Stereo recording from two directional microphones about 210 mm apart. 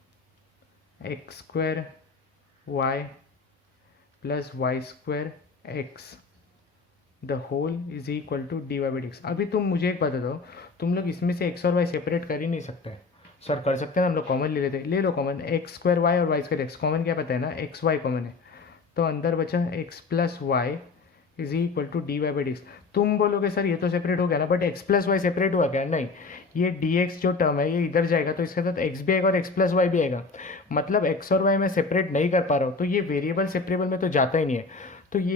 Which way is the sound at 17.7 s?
50° left (ahead or behind).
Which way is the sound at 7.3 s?
50° left (ahead or behind).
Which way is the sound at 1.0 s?
50° left (ahead or behind).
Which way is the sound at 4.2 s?
50° left (ahead or behind).